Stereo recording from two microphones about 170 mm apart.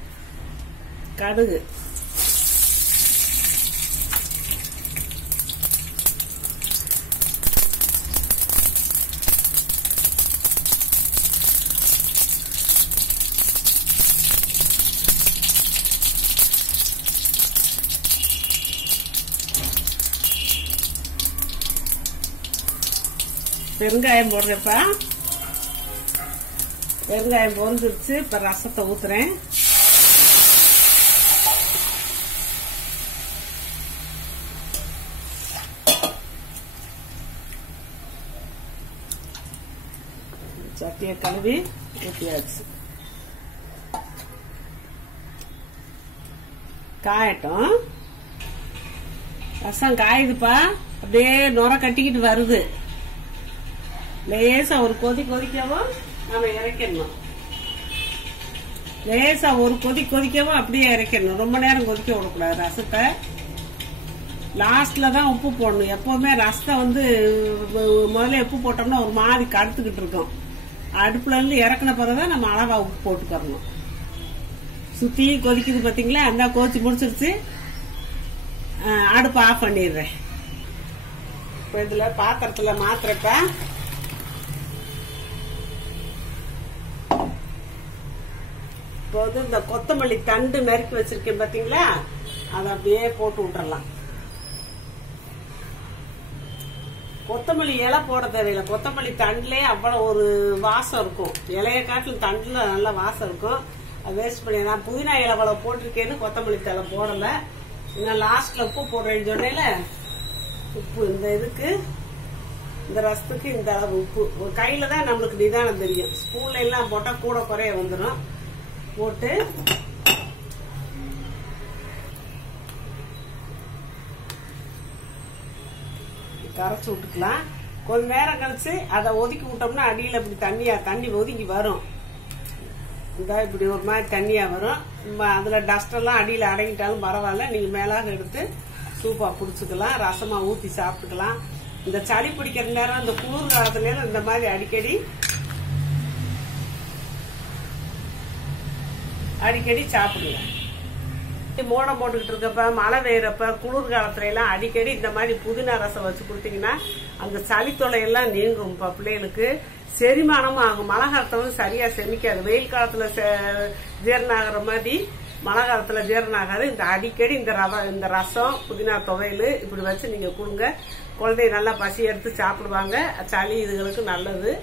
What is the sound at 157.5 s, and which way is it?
Speech, 10° left (ahead or behind).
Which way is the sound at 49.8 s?
50° right (ahead or behind).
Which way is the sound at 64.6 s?
55° right (ahead or behind).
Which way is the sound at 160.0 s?
10° left (ahead or behind).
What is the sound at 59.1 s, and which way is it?
A woman's voice, 50° right (ahead or behind).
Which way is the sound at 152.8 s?
5° left (ahead or behind).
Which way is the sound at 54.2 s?
45° right (ahead or behind).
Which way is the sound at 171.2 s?
10° left (ahead or behind).